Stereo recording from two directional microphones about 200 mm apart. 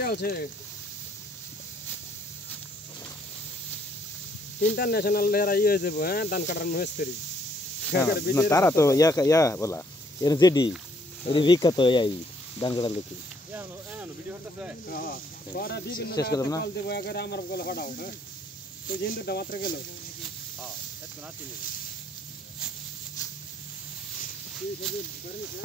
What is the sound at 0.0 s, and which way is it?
Speech, 50° left (ahead or behind).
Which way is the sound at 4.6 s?
45° left (ahead or behind).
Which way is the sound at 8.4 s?
15° left (ahead or behind).